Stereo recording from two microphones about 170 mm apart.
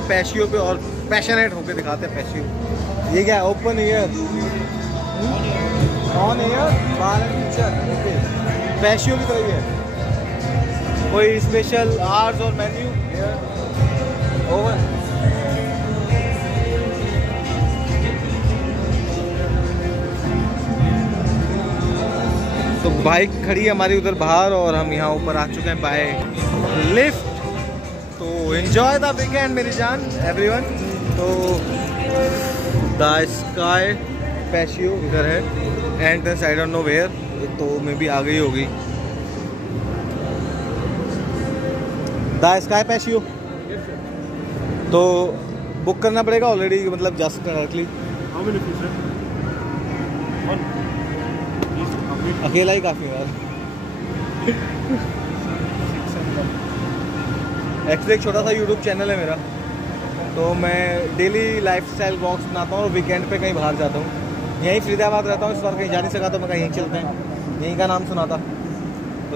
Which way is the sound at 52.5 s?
40° right (ahead or behind).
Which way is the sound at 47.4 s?
30° right (ahead or behind).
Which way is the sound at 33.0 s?
10° right (ahead or behind).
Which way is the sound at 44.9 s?
25° right (ahead or behind).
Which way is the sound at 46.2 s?
10° right (ahead or behind).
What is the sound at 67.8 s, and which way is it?
Speech, 15° right (ahead or behind).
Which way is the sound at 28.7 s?
Centre (ahead or behind).